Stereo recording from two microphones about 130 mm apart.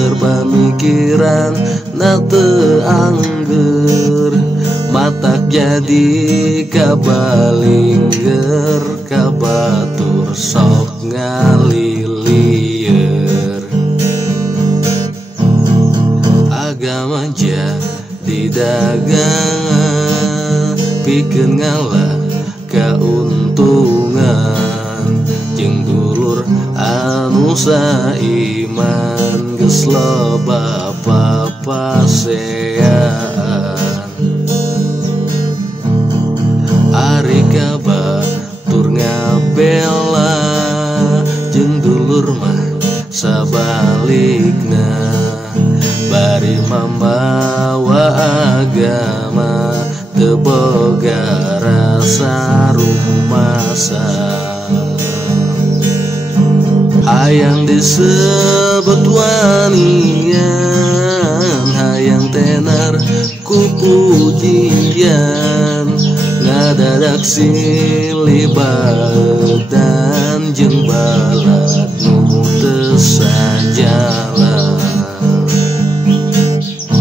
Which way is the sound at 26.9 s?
Centre (ahead or behind).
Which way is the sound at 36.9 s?
Centre (ahead or behind).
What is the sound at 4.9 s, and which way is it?
Music, centre (ahead or behind).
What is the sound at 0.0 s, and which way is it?
Music, centre (ahead or behind).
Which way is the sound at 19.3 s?
Centre (ahead or behind).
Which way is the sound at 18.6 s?
Centre (ahead or behind).